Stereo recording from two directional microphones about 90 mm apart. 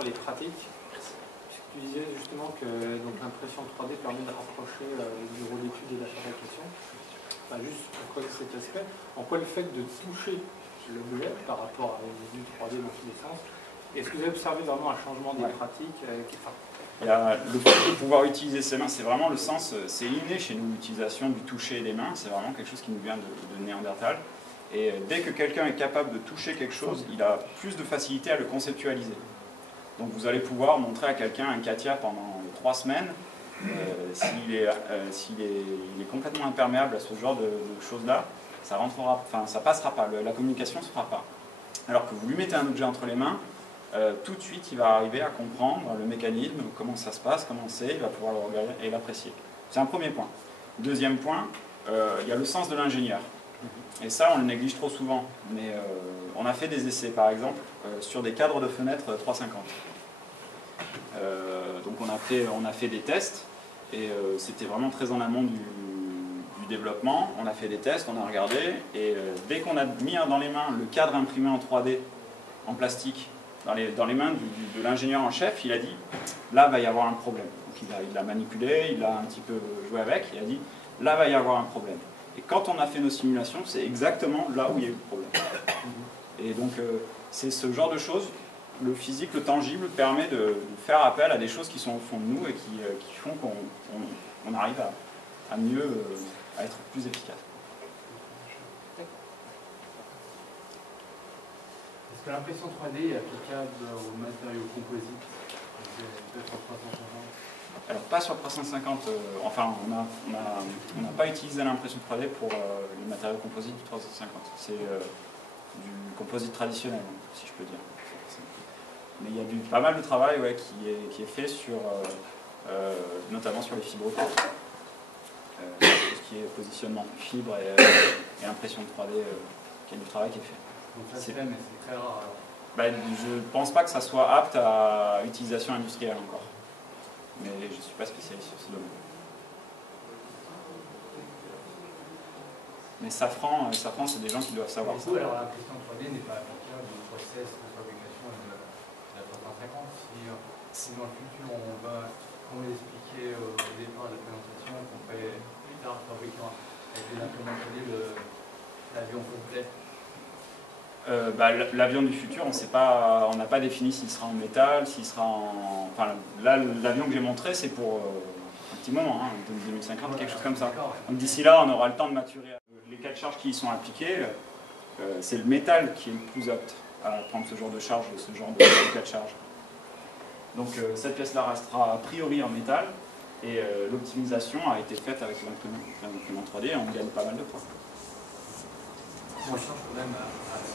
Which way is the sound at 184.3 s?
5° right (ahead or behind).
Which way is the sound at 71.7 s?
Centre (ahead or behind).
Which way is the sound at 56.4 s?
5° right (ahead or behind).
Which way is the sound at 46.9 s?
5° right (ahead or behind).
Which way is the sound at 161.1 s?
5° right (ahead or behind).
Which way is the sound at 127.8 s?
20° right (ahead or behind).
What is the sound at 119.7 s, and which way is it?
A man's voice, centre (ahead or behind).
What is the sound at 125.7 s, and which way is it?
Throat clearing, 15° right (ahead or behind).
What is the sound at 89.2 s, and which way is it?
A man's voice, 5° right (ahead or behind).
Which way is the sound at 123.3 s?
Centre (ahead or behind).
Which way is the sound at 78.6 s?
Centre (ahead or behind).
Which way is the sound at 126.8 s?
Centre (ahead or behind).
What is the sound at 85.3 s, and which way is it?
Cough, 20° right (ahead or behind).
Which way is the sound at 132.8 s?
Centre (ahead or behind).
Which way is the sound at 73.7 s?
Centre (ahead or behind).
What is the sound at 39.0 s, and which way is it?
A man's voice, 5° right (ahead or behind).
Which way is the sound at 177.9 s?
Centre (ahead or behind).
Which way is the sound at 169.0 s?
Centre (ahead or behind).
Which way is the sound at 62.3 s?
5° left (ahead or behind).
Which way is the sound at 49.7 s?
Centre (ahead or behind).